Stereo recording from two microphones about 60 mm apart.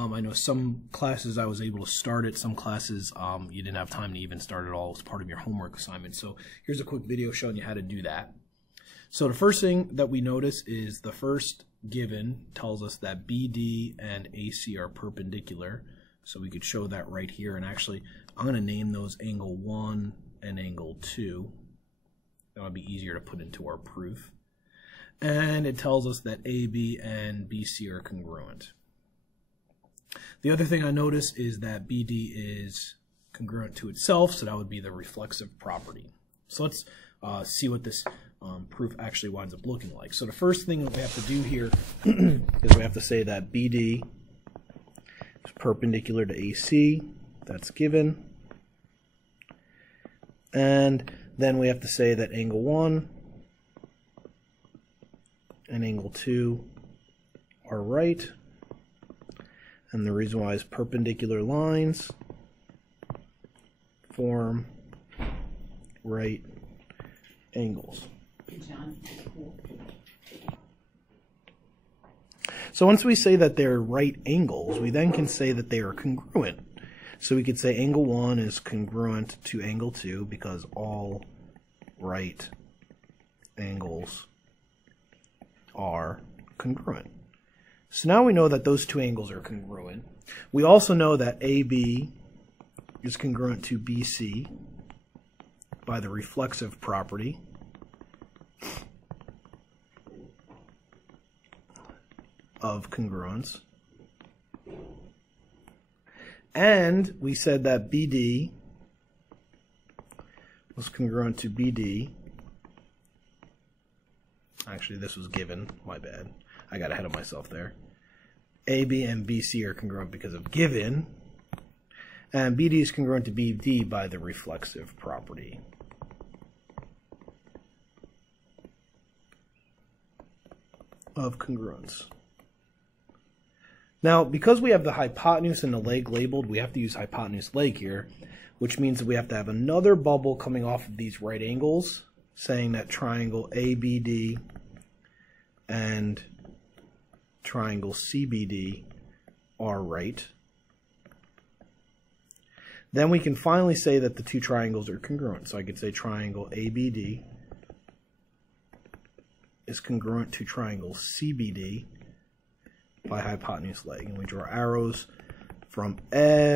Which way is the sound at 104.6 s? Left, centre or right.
Centre.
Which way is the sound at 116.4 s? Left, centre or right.
Left.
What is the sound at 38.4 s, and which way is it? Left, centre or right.
Speech, left.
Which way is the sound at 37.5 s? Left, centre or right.
Left.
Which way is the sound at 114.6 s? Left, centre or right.
Left.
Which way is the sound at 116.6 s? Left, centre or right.
Left.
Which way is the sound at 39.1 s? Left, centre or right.
Left.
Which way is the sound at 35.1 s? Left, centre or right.
Left.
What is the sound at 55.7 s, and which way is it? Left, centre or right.
Speech, left.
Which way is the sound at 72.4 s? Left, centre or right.
Left.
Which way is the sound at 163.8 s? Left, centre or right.
Left.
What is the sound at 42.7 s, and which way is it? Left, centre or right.
Speech, left.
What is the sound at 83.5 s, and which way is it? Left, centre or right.
Speech, left.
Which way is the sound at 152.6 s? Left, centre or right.
Left.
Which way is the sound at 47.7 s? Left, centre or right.
Left.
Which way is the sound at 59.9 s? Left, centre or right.
Centre.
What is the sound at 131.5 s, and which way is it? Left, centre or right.
Speech, centre.